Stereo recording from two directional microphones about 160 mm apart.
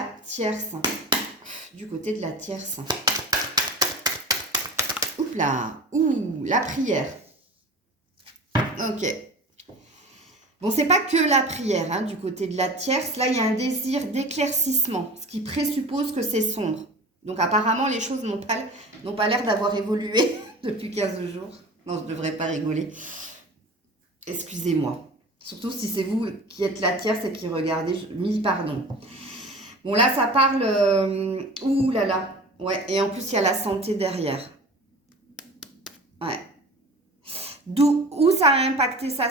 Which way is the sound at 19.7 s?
25° right (ahead or behind).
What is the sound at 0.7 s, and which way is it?
Speech, 35° right (ahead or behind).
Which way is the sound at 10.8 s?
45° right (ahead or behind).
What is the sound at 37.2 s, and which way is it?
A woman's voice, 40° right (ahead or behind).